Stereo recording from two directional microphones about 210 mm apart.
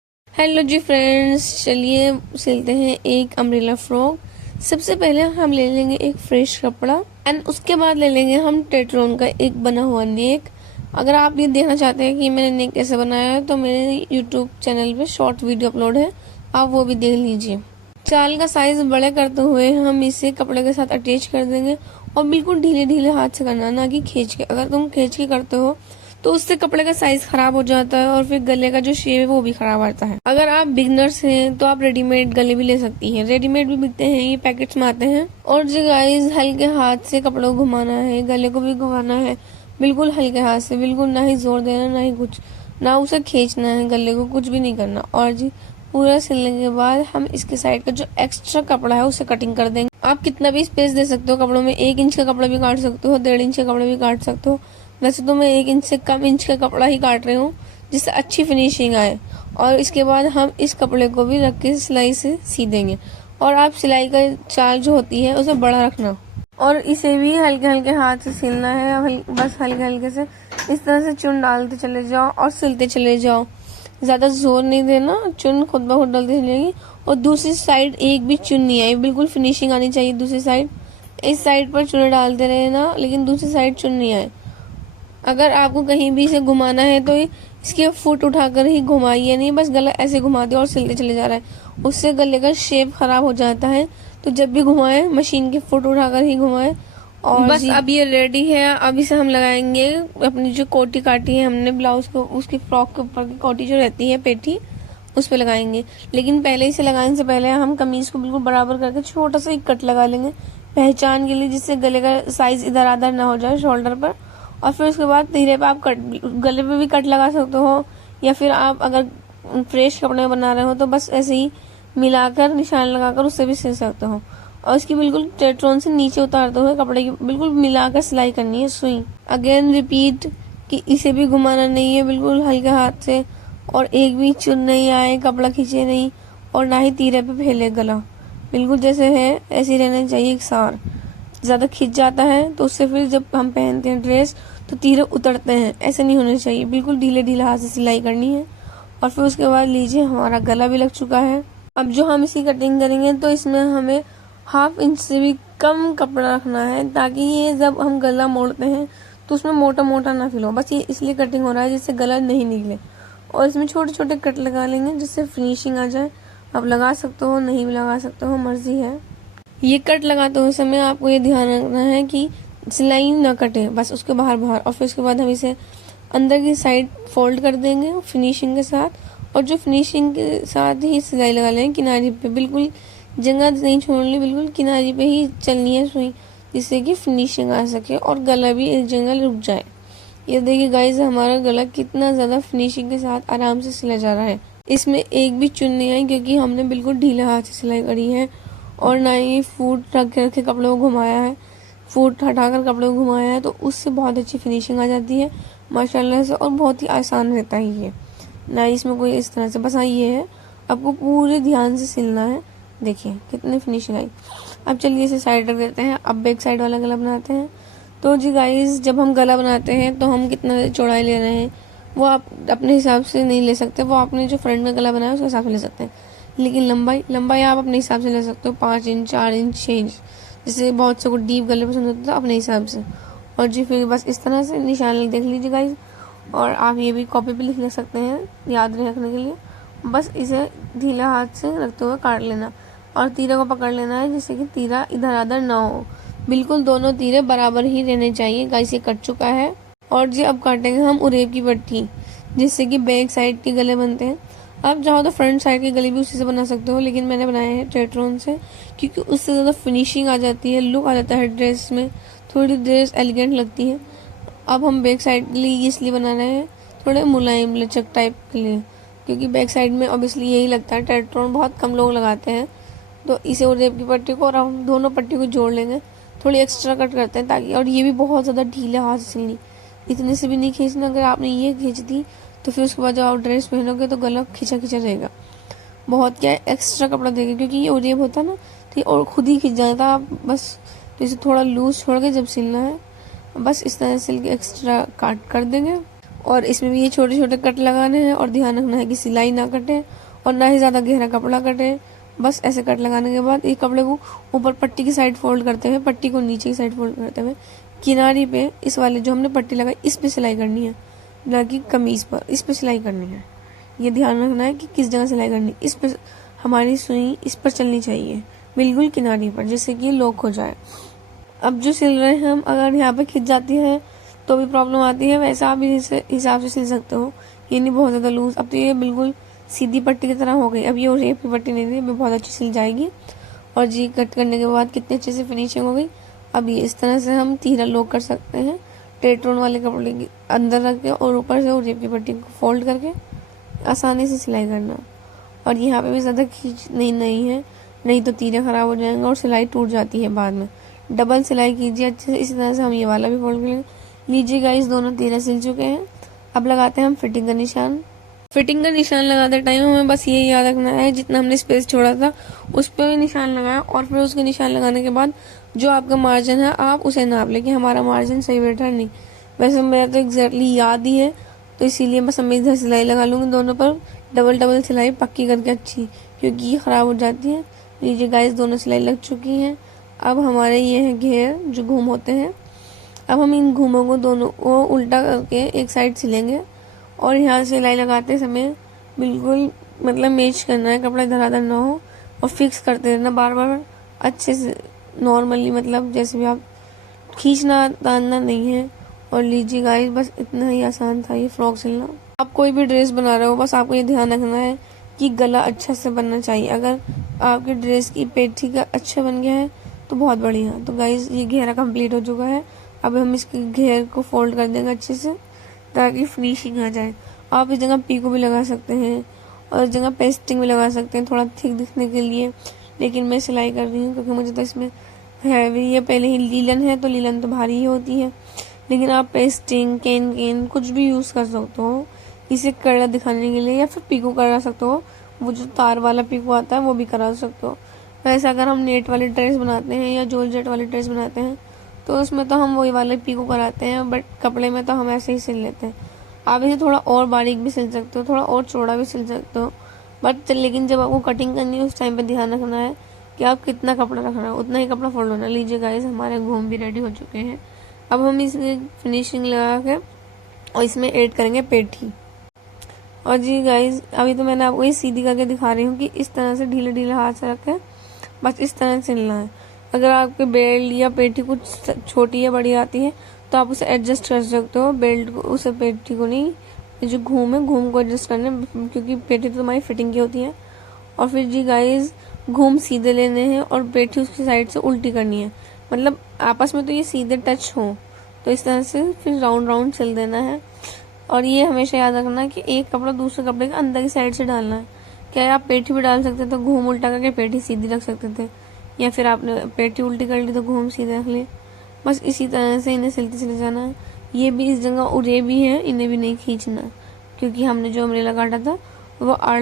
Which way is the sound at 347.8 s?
35° right (ahead or behind).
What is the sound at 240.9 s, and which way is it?
A woman's voice, 20° right (ahead or behind).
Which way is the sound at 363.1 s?
30° right (ahead or behind).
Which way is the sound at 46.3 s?
35° right (ahead or behind).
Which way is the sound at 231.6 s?
35° right (ahead or behind).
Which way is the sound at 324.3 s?
25° right (ahead or behind).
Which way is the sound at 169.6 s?
40° right (ahead or behind).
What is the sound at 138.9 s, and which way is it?
A woman's voice, 35° right (ahead or behind).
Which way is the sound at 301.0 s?
35° right (ahead or behind).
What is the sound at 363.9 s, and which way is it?
A woman's voice, 45° right (ahead or behind).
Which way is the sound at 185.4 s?
40° right (ahead or behind).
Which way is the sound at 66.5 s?
20° right (ahead or behind).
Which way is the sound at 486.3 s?
25° right (ahead or behind).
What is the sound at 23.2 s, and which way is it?
A woman's voice, 40° right (ahead or behind).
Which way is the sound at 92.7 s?
35° right (ahead or behind).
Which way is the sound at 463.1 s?
30° right (ahead or behind).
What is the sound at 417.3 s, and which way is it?
A woman's voice, 30° right (ahead or behind).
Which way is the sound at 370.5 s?
35° right (ahead or behind).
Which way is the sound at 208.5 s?
30° right (ahead or behind).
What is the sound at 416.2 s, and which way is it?
Speech, 25° right (ahead or behind).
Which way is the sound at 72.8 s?
40° right (ahead or behind).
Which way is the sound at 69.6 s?
15° right (ahead or behind).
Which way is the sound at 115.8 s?
30° right (ahead or behind).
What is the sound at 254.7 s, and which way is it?
A woman's voice, 35° right (ahead or behind).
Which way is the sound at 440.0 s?
30° right (ahead or behind).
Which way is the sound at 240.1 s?
65° right (ahead or behind).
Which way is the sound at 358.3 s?
45° right (ahead or behind).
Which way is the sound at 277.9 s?
35° right (ahead or behind).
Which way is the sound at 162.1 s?
30° right (ahead or behind).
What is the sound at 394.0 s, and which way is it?
A woman's voice, 35° right (ahead or behind).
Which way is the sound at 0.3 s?
40° right (ahead or behind).